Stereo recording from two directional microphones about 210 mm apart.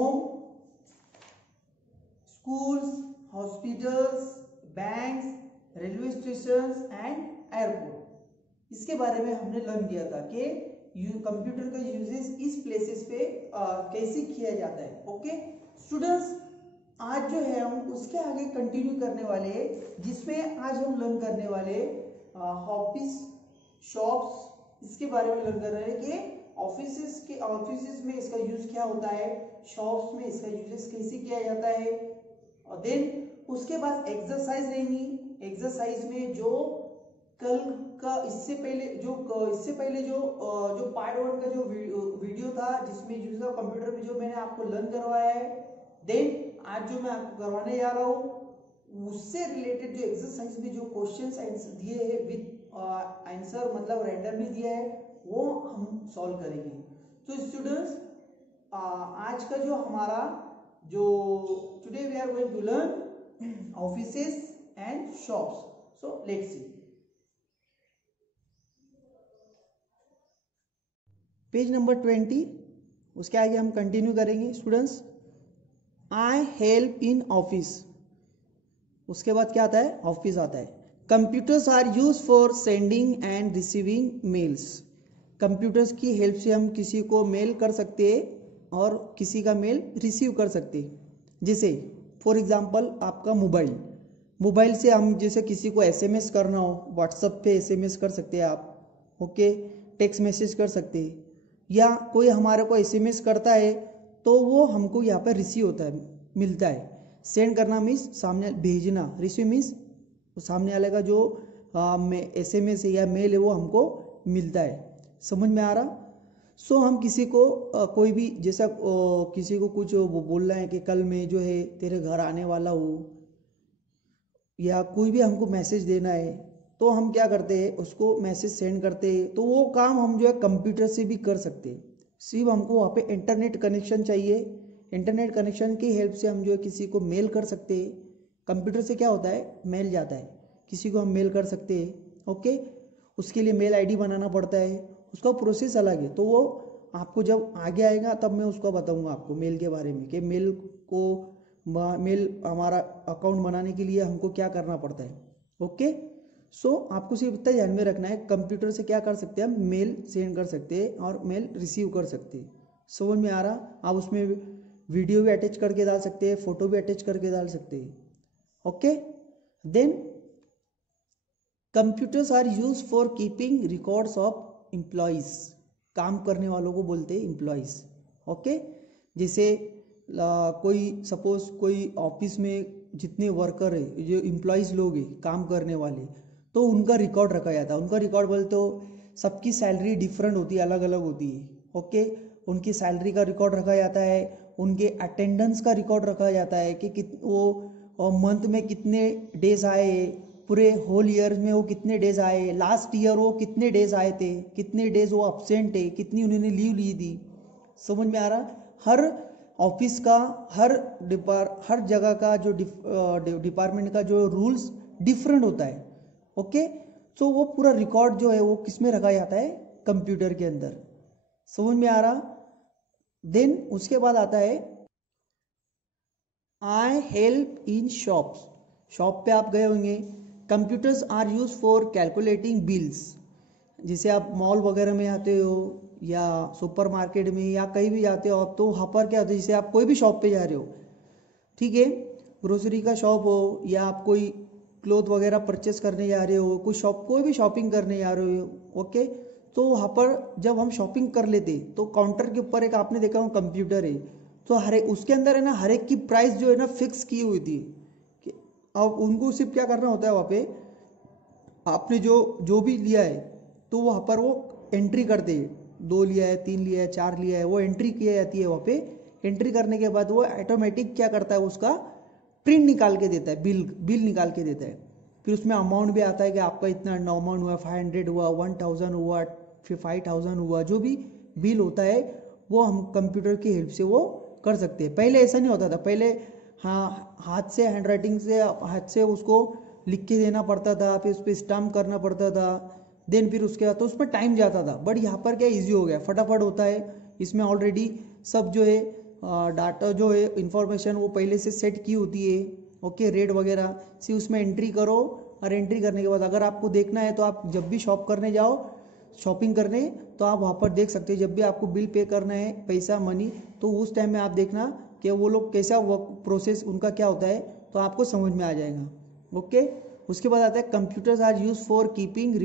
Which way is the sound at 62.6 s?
Centre (ahead or behind).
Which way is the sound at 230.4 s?
45° right (ahead or behind).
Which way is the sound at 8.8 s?
Centre (ahead or behind).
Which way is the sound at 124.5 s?
40° right (ahead or behind).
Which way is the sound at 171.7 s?
40° right (ahead or behind).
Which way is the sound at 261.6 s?
40° right (ahead or behind).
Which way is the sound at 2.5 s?
5° right (ahead or behind).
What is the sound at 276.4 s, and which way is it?
A man's voice, 45° right (ahead or behind).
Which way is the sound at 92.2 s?
40° right (ahead or behind).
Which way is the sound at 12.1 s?
Centre (ahead or behind).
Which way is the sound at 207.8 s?
35° right (ahead or behind).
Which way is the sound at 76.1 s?
40° right (ahead or behind).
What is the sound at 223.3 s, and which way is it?
Speech, 40° right (ahead or behind).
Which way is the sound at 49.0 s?
Centre (ahead or behind).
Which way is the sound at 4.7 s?
Centre (ahead or behind).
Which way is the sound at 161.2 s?
45° right (ahead or behind).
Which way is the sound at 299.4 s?
45° right (ahead or behind).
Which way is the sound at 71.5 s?
40° right (ahead or behind).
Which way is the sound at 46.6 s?
Centre (ahead or behind).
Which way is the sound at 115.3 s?
40° right (ahead or behind).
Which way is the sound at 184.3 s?
40° right (ahead or behind).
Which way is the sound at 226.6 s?
40° right (ahead or behind).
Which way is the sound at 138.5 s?
45° right (ahead or behind).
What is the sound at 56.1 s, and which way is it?
Speech, centre (ahead or behind).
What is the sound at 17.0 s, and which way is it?
A woman's voice, centre (ahead or behind).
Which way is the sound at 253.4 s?
40° right (ahead or behind).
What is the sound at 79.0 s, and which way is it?
A woman's voice, 40° right (ahead or behind).